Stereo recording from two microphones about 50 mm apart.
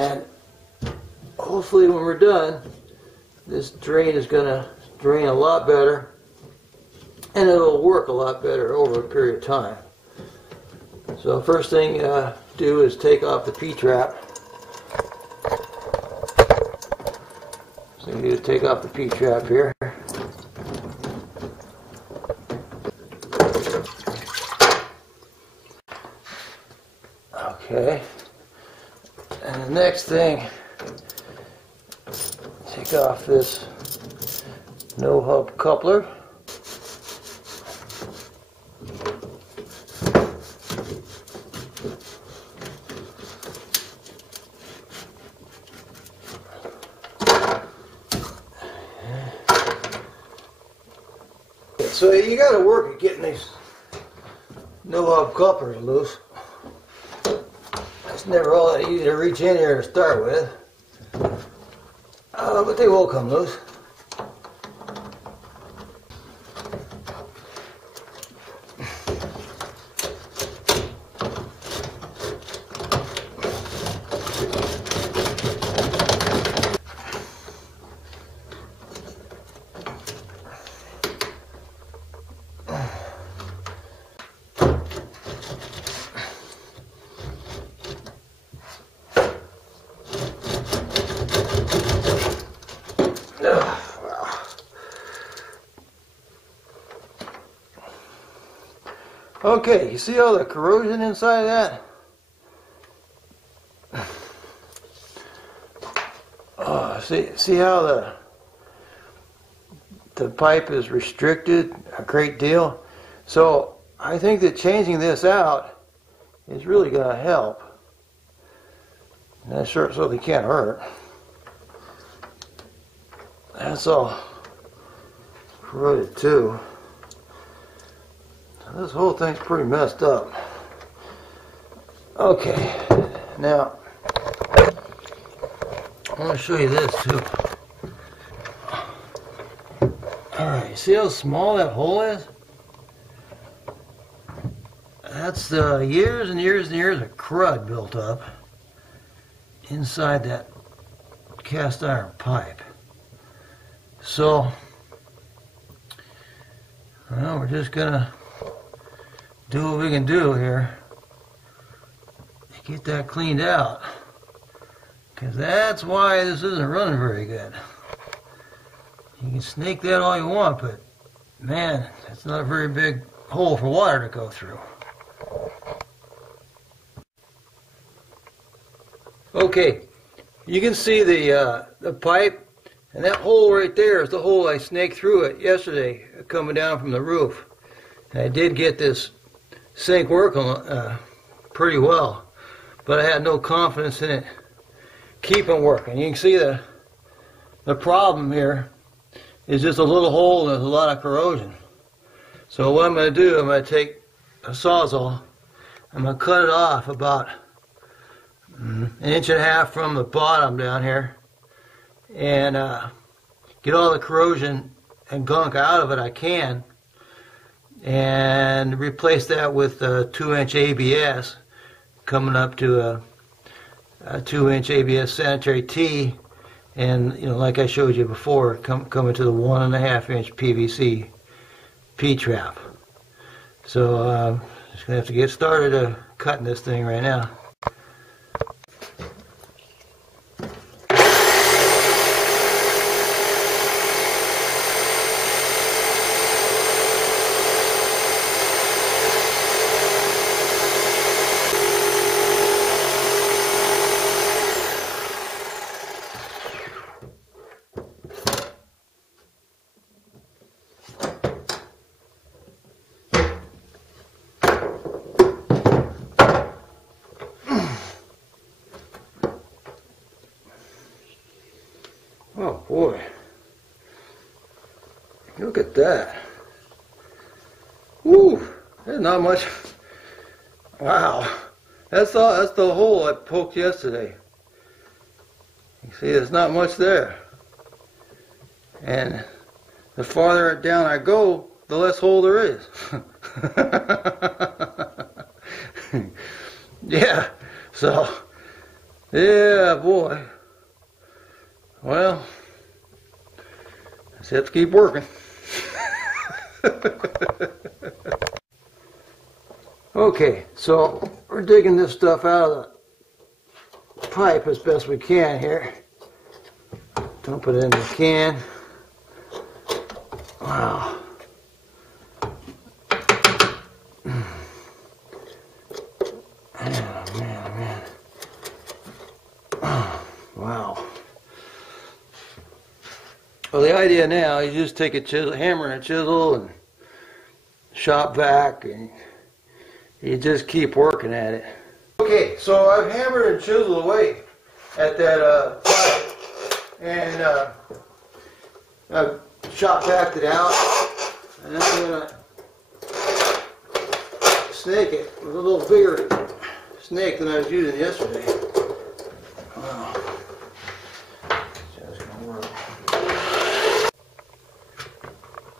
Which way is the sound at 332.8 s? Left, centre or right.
Centre.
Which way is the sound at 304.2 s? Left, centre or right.
Centre.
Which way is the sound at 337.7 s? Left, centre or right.
Left.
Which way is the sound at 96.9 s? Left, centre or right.
Centre.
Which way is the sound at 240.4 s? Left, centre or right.
Centre.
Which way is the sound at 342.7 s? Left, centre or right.
Centre.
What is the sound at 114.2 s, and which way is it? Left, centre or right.
Speech, centre.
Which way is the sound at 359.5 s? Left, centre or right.
Centre.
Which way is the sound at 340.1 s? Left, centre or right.
Left.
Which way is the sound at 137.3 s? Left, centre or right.
Left.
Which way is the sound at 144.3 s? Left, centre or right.
Centre.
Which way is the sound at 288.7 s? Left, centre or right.
Centre.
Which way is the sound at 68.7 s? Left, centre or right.
Centre.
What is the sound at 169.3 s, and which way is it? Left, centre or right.
Speech, centre.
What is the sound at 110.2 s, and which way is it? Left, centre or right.
Speech, centre.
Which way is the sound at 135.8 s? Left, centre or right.
Centre.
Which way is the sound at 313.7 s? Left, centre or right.
Centre.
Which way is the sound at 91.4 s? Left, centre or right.
Centre.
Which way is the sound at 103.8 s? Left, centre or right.
Centre.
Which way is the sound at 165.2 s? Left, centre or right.
Centre.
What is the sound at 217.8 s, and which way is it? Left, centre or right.
Speech, centre.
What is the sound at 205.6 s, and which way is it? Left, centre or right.
Speech, centre.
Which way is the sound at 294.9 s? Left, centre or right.
Centre.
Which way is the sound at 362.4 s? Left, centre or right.
Centre.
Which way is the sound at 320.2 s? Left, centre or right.
Centre.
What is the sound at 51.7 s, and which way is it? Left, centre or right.
Speech, centre.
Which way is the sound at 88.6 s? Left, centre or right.
Centre.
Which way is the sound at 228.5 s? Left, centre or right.
Centre.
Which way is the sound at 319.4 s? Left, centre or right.
Centre.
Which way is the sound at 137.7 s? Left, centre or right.
Centre.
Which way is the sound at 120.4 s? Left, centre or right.
Centre.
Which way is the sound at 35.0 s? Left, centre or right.
Centre.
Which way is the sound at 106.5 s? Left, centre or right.
Centre.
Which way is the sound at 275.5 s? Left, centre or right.
Centre.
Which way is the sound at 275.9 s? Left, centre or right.
Centre.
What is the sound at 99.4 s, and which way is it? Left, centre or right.
Speech, centre.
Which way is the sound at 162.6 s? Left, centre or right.
Centre.